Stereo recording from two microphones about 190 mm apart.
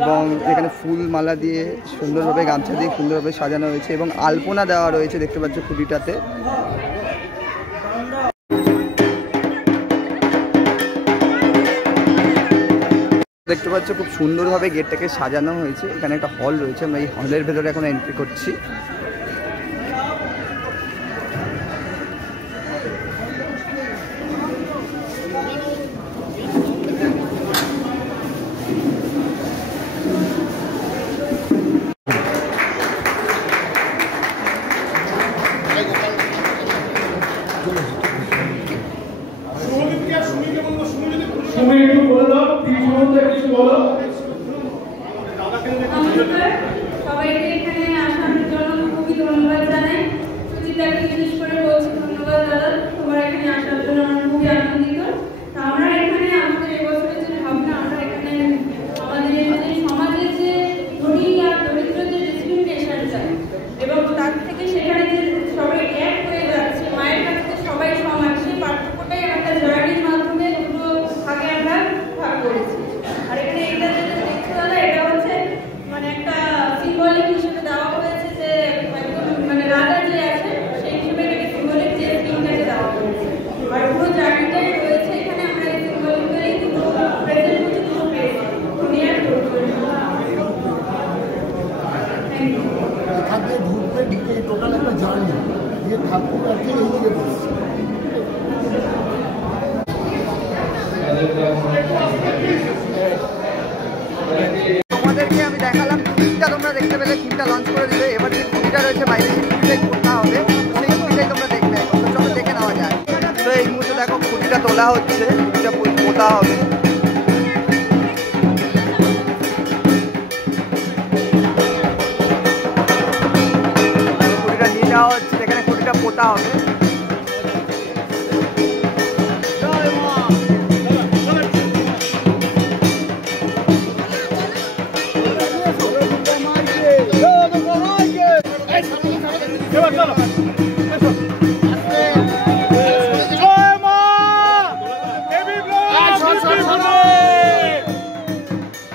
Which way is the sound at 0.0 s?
5° left (ahead or behind).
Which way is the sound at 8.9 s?
40° left (ahead or behind).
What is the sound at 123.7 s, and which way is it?
Music, centre (ahead or behind).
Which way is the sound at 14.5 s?
Centre (ahead or behind).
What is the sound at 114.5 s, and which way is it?
Music, centre (ahead or behind).